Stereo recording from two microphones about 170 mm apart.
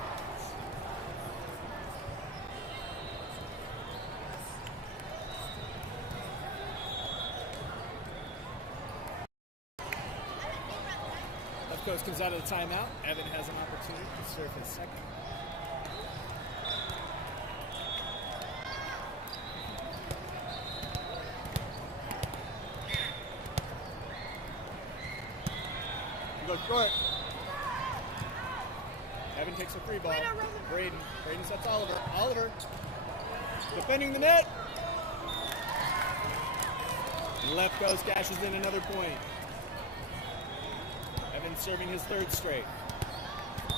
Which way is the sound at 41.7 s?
50° left (ahead or behind).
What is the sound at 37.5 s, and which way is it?
Speech, 50° left (ahead or behind).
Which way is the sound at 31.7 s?
60° left (ahead or behind).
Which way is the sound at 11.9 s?
40° left (ahead or behind).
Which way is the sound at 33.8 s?
50° left (ahead or behind).